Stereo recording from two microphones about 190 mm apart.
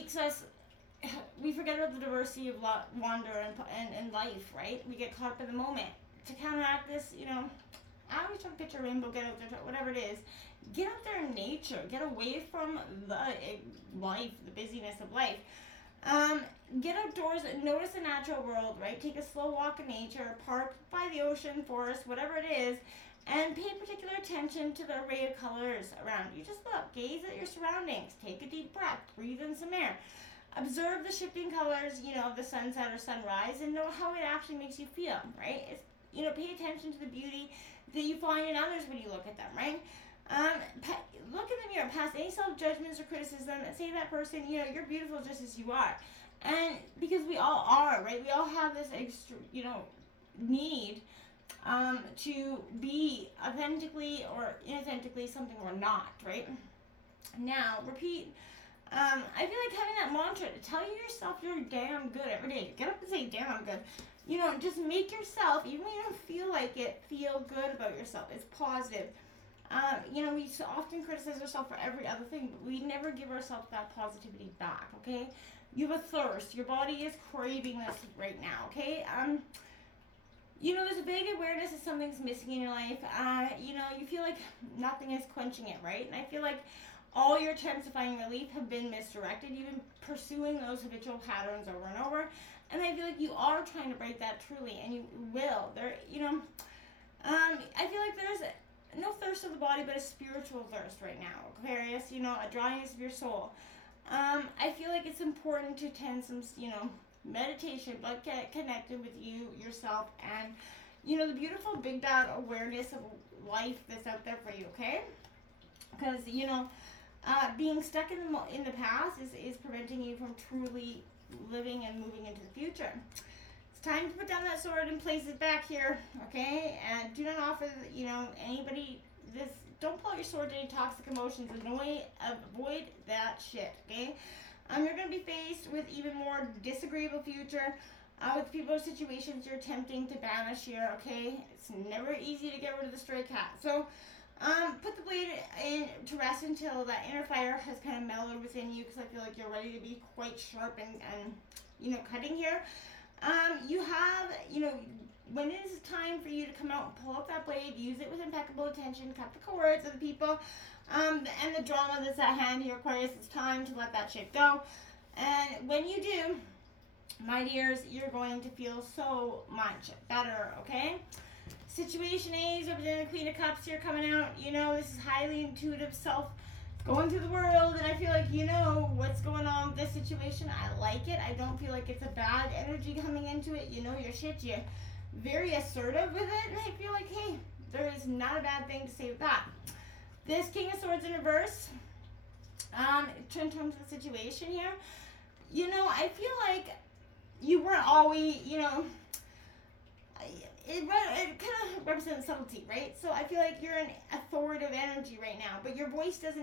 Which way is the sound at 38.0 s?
35° left (ahead or behind).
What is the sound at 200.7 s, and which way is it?
A woman's voice, 40° left (ahead or behind).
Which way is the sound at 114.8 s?
35° left (ahead or behind).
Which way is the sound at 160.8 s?
40° left (ahead or behind).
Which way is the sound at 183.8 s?
40° left (ahead or behind).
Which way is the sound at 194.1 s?
35° left (ahead or behind).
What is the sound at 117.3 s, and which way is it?
Speech, 35° left (ahead or behind).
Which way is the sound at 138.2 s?
40° left (ahead or behind).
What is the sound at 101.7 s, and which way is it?
A woman's voice, 40° left (ahead or behind).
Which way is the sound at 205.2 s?
40° left (ahead or behind).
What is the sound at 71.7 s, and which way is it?
A woman's voice, 35° left (ahead or behind).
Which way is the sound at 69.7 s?
35° left (ahead or behind).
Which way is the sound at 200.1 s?
40° left (ahead or behind).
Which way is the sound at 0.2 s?
40° left (ahead or behind).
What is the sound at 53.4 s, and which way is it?
A woman's voice, 35° left (ahead or behind).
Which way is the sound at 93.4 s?
35° left (ahead or behind).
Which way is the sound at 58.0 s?
35° left (ahead or behind).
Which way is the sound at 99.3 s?
40° left (ahead or behind).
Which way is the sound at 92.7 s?
40° left (ahead or behind).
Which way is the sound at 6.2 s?
40° left (ahead or behind).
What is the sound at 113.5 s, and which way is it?
A woman's voice, 35° left (ahead or behind).